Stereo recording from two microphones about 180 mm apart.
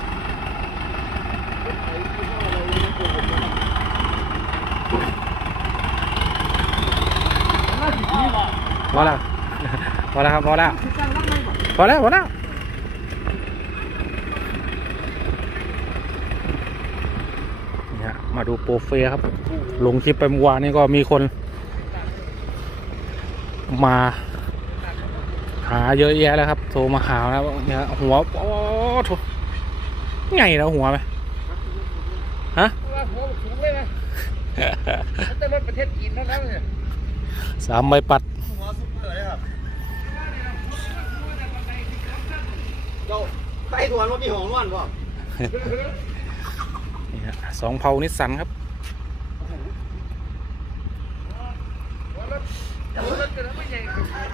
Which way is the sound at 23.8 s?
15° left (ahead or behind).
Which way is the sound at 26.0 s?
20° left (ahead or behind).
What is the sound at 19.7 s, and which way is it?
Speech, 15° left (ahead or behind).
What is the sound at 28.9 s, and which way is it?
Vehicle, 5° left (ahead or behind).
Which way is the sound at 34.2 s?
30° left (ahead or behind).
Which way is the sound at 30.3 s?
10° left (ahead or behind).